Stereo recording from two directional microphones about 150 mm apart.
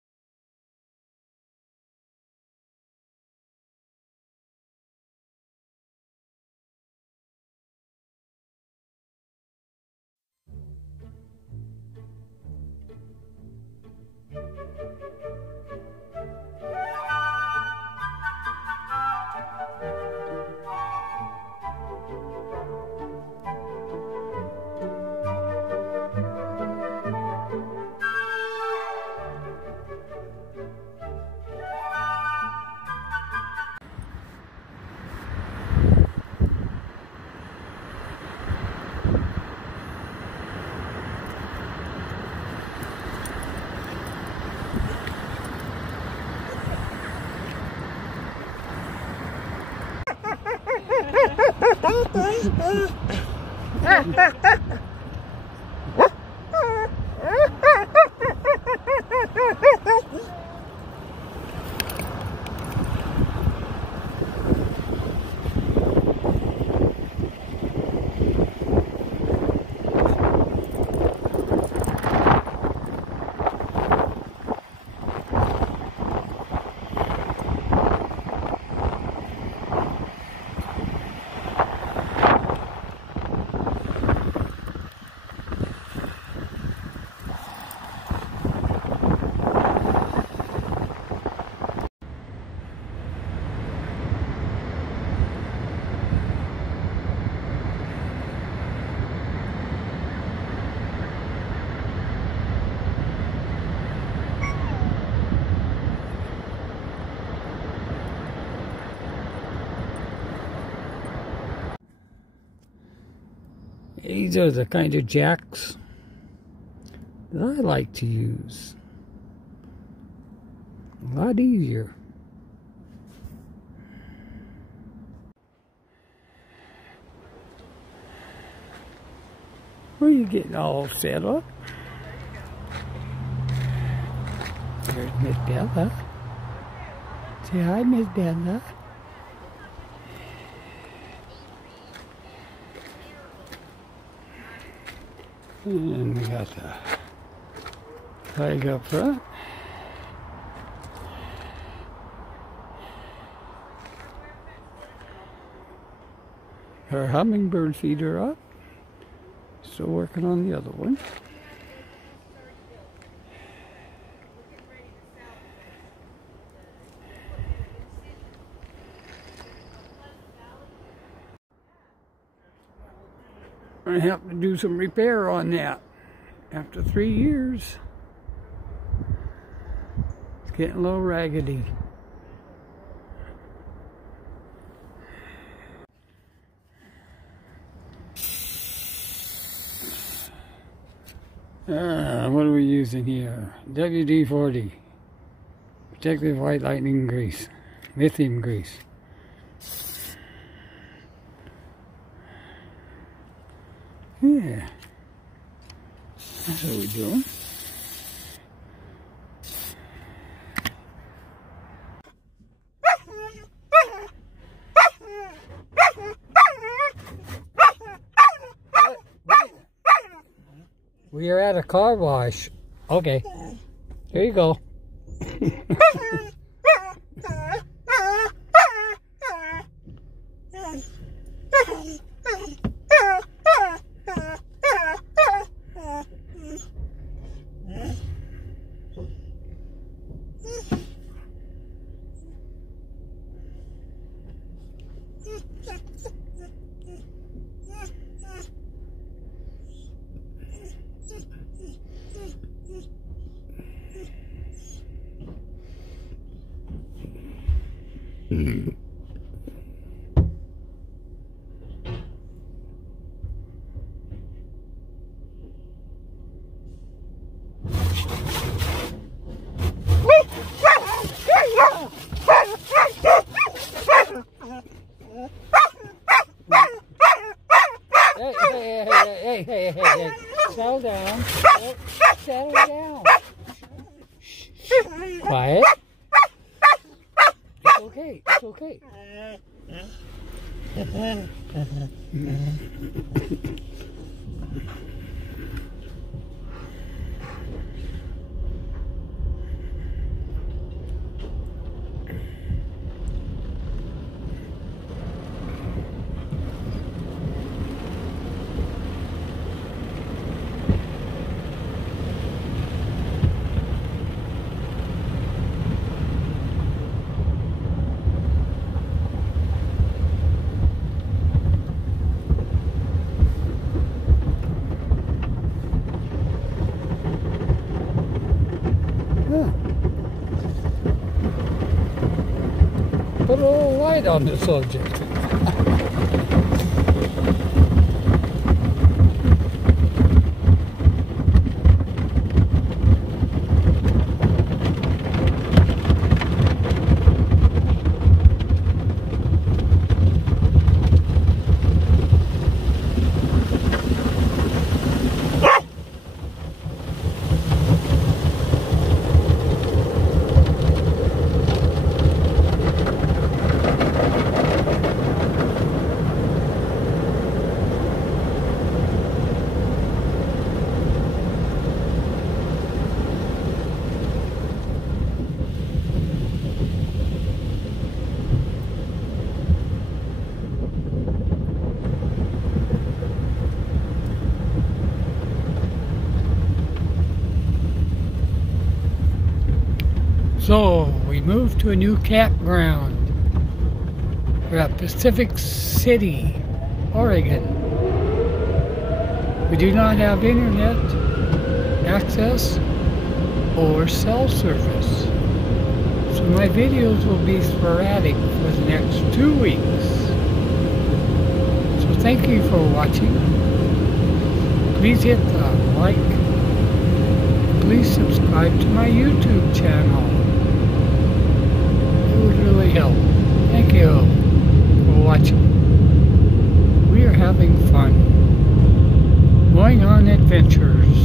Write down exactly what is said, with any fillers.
These are the kind of jacks that I like to use. A lot easier. Well, you're getting all set up. There's Miss Bella. Say hi, Miss Bella. And we got the flag up front. Our hummingbird feeder up. Still working on the other one. I have to do some repair on that after three years. It's getting a little raggedy. Uh, what are we using here? W D forty. Protective white lightning grease. Lithium grease. Yeah, that's what we're doing. We are at a car wash. Okay. Here you go. Mm-hmm. Hey, hey, hey, hey, hey, hey, hey, settle down, settle down, quiet. It's okay, it's okay. Put a little light on the subject. So, we moved to a new campground. We're at Pacific City, Oregon. We do not have internet access or cell service. So my videos will be sporadic for the next two weeks. So thank you for watching. Please hit the like. Please subscribe to my YouTube channel. It would really help. Thank you for watching. We are having fun, going on adventures.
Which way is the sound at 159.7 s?
Centre (ahead or behind).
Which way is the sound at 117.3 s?
25° left (ahead or behind).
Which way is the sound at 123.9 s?
25° left (ahead or behind).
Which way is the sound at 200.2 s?
Centre (ahead or behind).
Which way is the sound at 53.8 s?
10° left (ahead or behind).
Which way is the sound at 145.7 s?
Centre (ahead or behind).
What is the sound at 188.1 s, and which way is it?
Spray, 50° left (ahead or behind).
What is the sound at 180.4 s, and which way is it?
Speech, 15° right (ahead or behind).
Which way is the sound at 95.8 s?
5° left (ahead or behind).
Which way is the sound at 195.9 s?
Centre (ahead or behind).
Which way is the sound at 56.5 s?
15° left (ahead or behind).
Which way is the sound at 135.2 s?
5° right (ahead or behind).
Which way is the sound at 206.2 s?
45° left (ahead or behind).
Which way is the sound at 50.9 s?
Centre (ahead or behind).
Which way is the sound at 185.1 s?
5° right (ahead or behind).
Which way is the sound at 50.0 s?
15° right (ahead or behind).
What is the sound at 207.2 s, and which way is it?
Spray, 40° left (ahead or behind).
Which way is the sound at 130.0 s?
10° left (ahead or behind).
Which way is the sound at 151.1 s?
Centre (ahead or behind).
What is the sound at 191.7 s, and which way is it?
Speech, 5° left (ahead or behind).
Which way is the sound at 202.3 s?
5° right (ahead or behind).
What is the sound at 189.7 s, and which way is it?
Spray, 30° left (ahead or behind).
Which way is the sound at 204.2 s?
20° right (ahead or behind).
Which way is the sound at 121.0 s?
30° left (ahead or behind).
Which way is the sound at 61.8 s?
70° left (ahead or behind).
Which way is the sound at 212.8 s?
15° left (ahead or behind).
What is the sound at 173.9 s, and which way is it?
Speech, 15° right (ahead or behind).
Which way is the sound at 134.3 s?
90° right.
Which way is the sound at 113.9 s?
35° left (ahead or behind).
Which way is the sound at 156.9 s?
5° left (ahead or behind).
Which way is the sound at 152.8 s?
Centre (ahead or behind).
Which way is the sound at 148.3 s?
Centre (ahead or behind).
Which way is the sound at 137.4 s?
Centre (ahead or behind).